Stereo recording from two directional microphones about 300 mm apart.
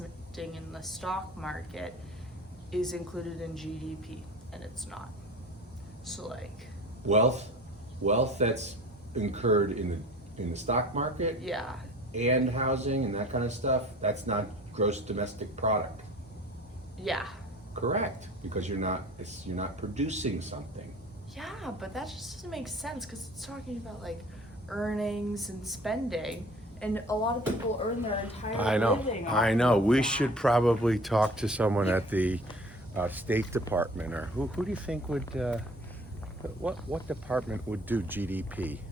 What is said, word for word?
investing in the stock market is included in G D P, and it's not. So like wealth, wealth that's incurred in the in the stock market, yeah, and housing and that kind of stuff, that's not gross domestic product. Yeah. Correct, because you're not it's, you're not producing something. Yeah, but that just doesn't make sense because it's talking about like earnings and spending, and a lot of people earn their entire I know, living. I know. We that. should probably talk to someone at the uh, State Department, or who? Who do you think would? Uh, what what department would do G D P?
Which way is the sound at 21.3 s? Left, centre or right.
Centre.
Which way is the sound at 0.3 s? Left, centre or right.
Centre.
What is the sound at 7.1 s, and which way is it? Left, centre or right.
Speech, right.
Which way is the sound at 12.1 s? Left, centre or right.
Right.